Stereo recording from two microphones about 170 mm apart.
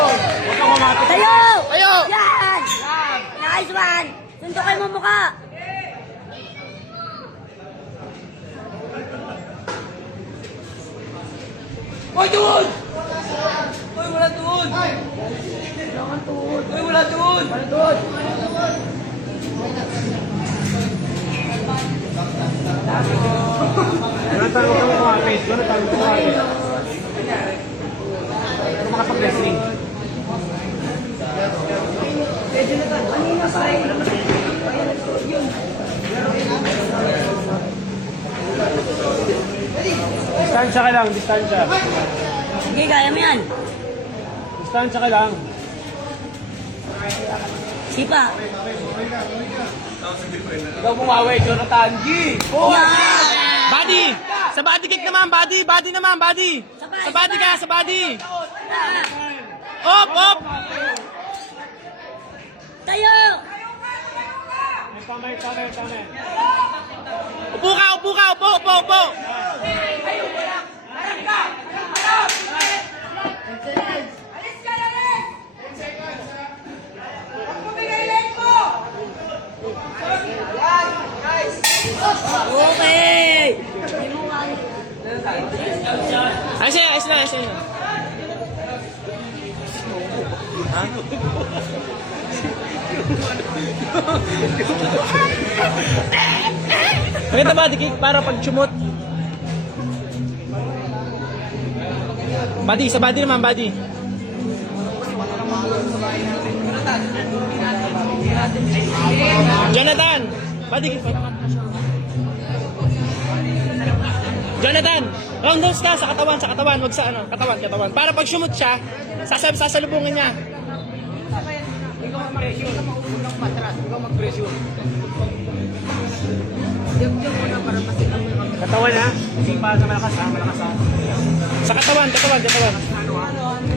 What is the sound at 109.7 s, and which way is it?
Speech, 40° right (ahead or behind).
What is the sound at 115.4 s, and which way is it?
Music, 35° right (ahead or behind).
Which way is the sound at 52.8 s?
75° right (ahead or behind).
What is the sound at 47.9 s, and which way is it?
Speech, 75° right (ahead or behind).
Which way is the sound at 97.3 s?
30° right (ahead or behind).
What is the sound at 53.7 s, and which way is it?
A man's voice, 35° right (ahead or behind).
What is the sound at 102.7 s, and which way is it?
Speech, 30° right (ahead or behind).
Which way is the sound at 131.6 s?
40° right (ahead or behind).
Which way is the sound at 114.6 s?
50° right (ahead or behind).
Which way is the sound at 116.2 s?
45° right (ahead or behind).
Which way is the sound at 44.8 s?
25° right (ahead or behind).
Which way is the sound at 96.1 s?
15° right (ahead or behind).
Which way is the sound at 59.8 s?
35° right (ahead or behind).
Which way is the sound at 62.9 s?
80° right.